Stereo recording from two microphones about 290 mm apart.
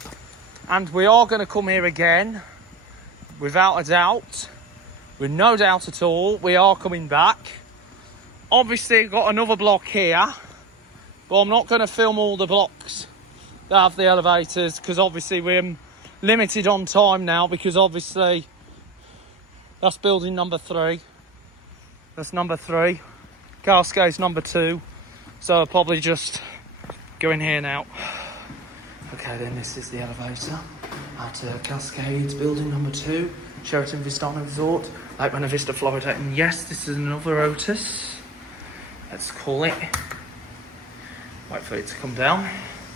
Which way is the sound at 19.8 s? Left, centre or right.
Centre.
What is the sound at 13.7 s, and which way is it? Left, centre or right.
Speech, centre.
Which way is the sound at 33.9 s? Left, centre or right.
Right.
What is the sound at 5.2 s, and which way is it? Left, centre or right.
Speech, centre.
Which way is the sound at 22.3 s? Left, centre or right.
Centre.